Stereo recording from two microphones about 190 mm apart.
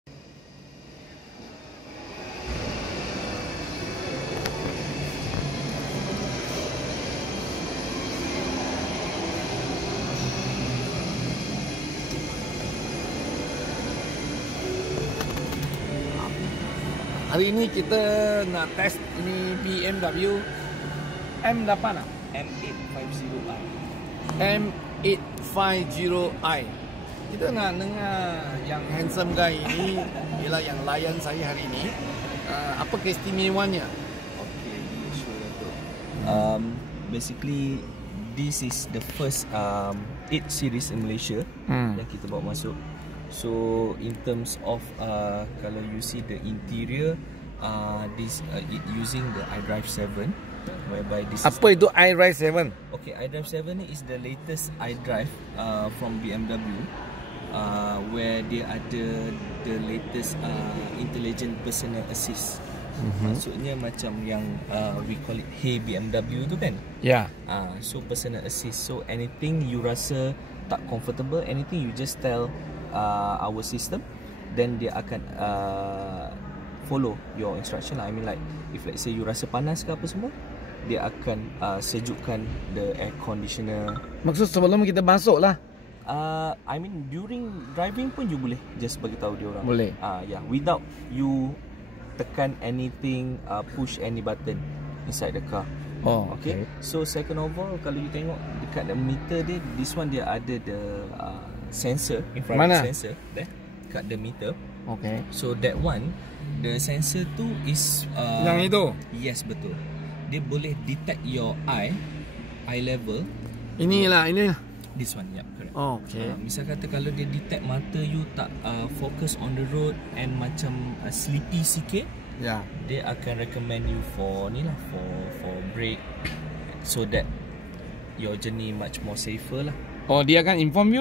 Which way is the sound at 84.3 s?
60° left (ahead or behind).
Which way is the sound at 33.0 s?
10° right (ahead or behind).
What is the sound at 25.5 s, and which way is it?
Speech, 15° right (ahead or behind).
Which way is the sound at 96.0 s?
60° left (ahead or behind).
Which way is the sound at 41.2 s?
15° right (ahead or behind).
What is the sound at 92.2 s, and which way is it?
Speech, 15° right (ahead or behind).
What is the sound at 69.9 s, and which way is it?
Speech, 40° right (ahead or behind).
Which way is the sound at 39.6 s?
Centre (ahead or behind).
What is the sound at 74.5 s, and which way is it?
Speech, 15° right (ahead or behind).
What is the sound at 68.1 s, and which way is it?
Speech, 65° right (ahead or behind).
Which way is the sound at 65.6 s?
60° right (ahead or behind).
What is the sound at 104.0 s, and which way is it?
Speech, 65° right (ahead or behind).